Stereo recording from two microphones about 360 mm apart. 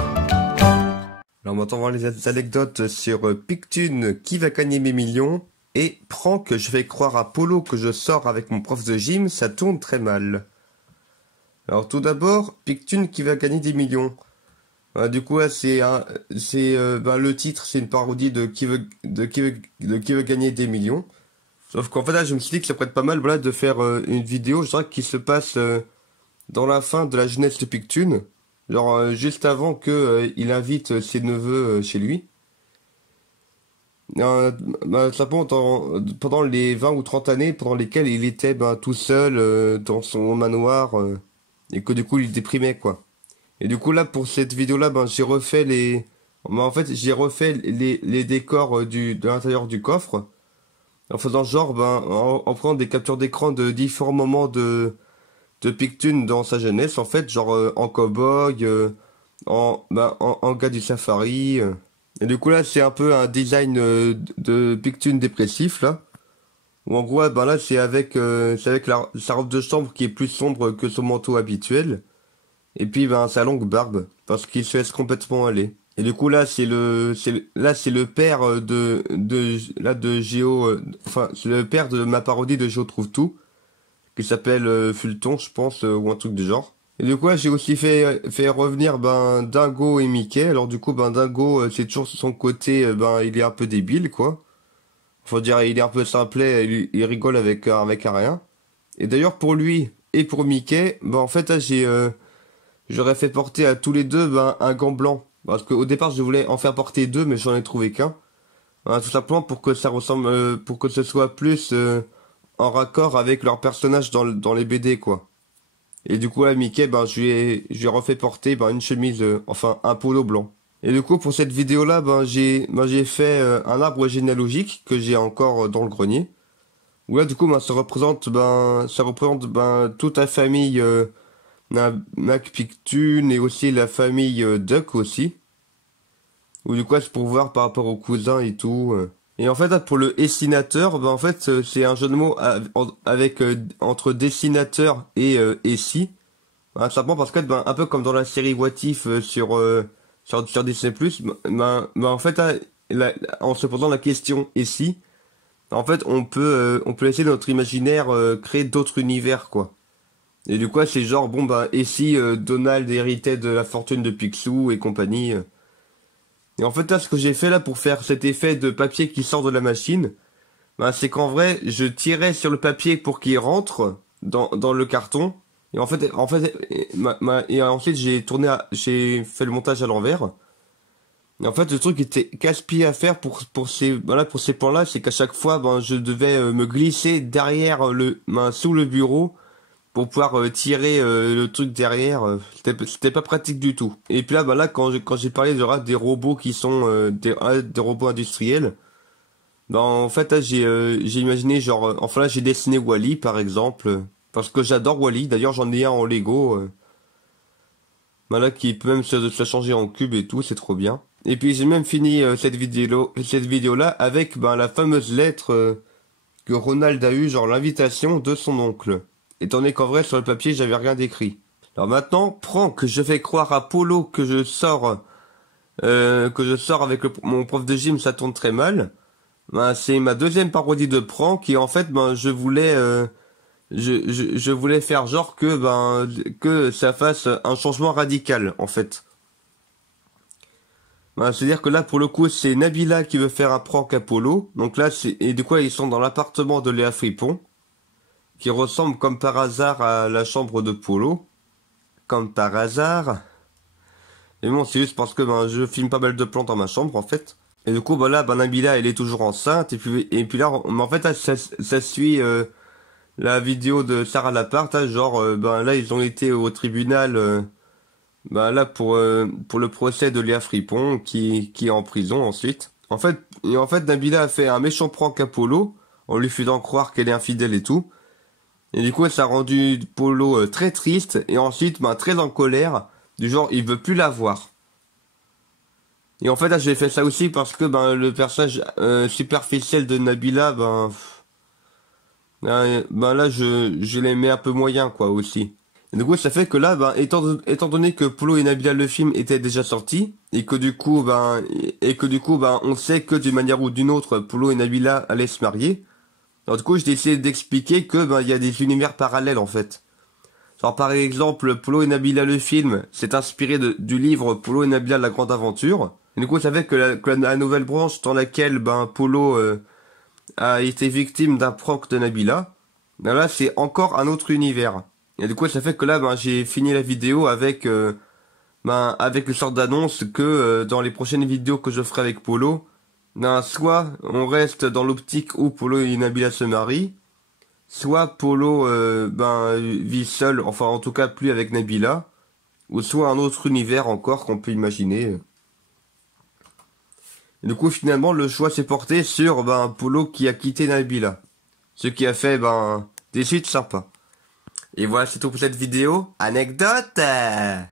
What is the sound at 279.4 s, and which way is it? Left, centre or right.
A man's voice, centre.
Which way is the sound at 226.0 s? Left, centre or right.
Right.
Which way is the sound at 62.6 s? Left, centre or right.
Right.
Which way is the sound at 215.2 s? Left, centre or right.
Right.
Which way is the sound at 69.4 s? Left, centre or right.
Centre.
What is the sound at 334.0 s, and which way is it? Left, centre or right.
Speech, centre.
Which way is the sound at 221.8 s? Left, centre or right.
Right.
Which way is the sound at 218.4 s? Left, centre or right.
Right.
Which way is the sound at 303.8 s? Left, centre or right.
Right.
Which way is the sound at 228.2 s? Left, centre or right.
Right.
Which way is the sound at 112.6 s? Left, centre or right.
Right.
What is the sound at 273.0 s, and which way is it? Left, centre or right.
Speech, right.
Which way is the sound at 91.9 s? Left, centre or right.
Right.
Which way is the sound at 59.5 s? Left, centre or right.
Right.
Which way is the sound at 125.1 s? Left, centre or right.
Right.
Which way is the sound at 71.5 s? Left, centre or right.
Centre.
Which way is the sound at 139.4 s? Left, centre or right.
Right.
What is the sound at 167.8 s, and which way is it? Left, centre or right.
Speech, centre.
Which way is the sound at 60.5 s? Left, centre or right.
Centre.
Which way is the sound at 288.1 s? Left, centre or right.
Right.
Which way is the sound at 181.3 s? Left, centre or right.
Right.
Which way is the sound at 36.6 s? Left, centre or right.
Centre.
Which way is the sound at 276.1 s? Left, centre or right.
Centre.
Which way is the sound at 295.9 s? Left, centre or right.
Right.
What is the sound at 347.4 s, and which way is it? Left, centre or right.
Speech, centre.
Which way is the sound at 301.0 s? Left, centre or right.
Right.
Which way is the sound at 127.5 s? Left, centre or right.
Right.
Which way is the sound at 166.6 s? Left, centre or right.
Right.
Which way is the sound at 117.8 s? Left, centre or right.
Right.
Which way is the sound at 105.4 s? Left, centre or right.
Right.